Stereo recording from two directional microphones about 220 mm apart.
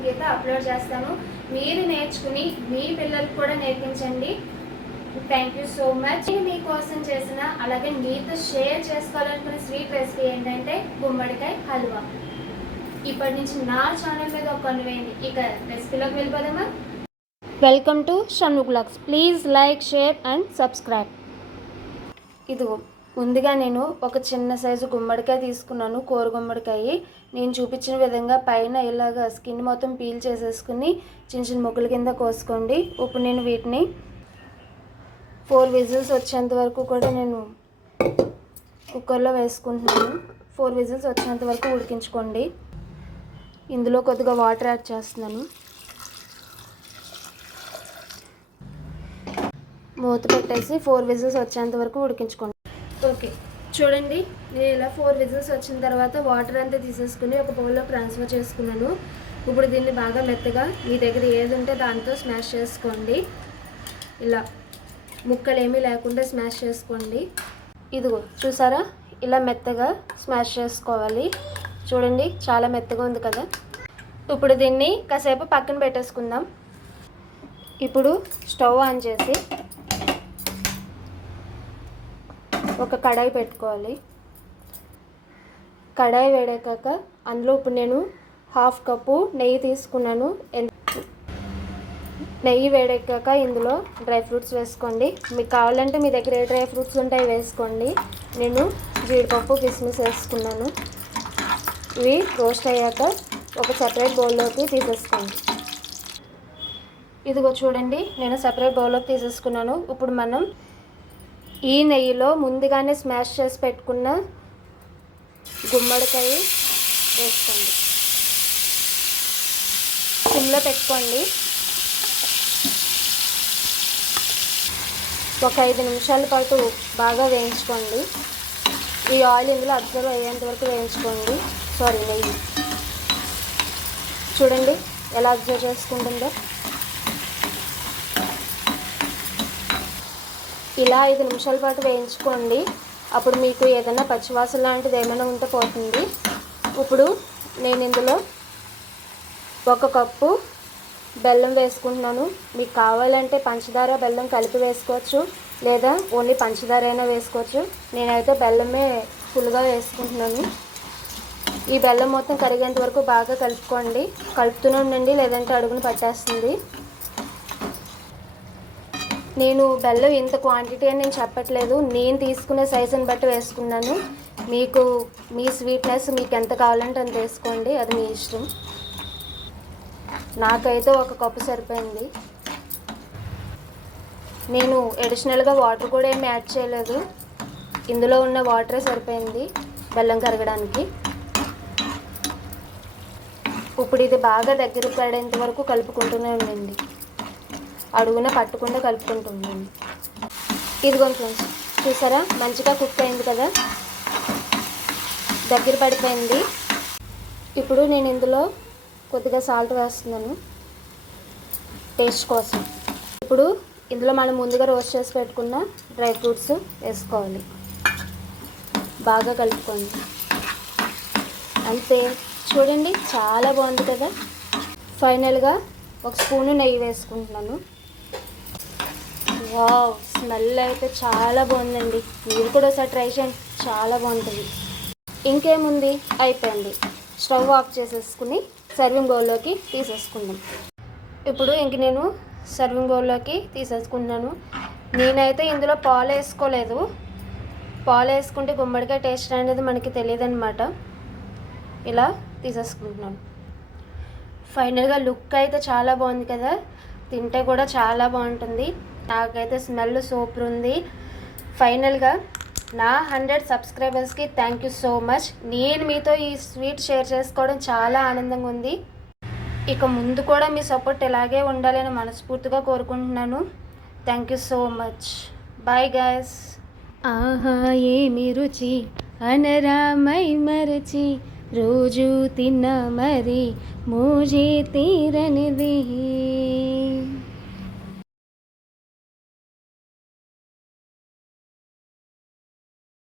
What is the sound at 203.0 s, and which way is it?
Stir, 25° left (ahead or behind).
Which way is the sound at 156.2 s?
15° left (ahead or behind).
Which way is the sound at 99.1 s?
10° left (ahead or behind).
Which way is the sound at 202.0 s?
20° left (ahead or behind).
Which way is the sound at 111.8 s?
5° left (ahead or behind).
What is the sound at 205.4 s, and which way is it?
Speech, 20° left (ahead or behind).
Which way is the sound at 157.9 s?
5° left (ahead or behind).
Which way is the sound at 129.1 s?
15° left (ahead or behind).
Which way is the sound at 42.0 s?
10° right (ahead or behind).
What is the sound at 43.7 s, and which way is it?
A woman's voice, centre (ahead or behind).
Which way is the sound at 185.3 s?
20° left (ahead or behind).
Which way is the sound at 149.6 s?
10° left (ahead or behind).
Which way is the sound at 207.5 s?
20° left (ahead or behind).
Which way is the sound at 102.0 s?
10° left (ahead or behind).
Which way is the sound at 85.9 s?
10° left (ahead or behind).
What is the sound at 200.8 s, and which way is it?
A woman's voice, 10° left (ahead or behind).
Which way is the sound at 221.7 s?
20° left (ahead or behind).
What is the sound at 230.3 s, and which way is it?
A woman's voice, 25° left (ahead or behind).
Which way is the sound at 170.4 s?
20° left (ahead or behind).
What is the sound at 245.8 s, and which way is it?
A woman's voice, centre (ahead or behind).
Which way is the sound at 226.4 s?
20° left (ahead or behind).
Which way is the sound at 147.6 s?
15° left (ahead or behind).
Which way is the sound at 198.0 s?
20° left (ahead or behind).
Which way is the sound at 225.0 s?
20° left (ahead or behind).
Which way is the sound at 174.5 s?
20° left (ahead or behind).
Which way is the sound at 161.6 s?
15° left (ahead or behind).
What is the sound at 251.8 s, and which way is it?
A woman's voice, centre (ahead or behind).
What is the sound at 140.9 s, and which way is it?
Stir, 20° left (ahead or behind).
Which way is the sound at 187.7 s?
25° left (ahead or behind).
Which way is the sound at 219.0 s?
20° left (ahead or behind).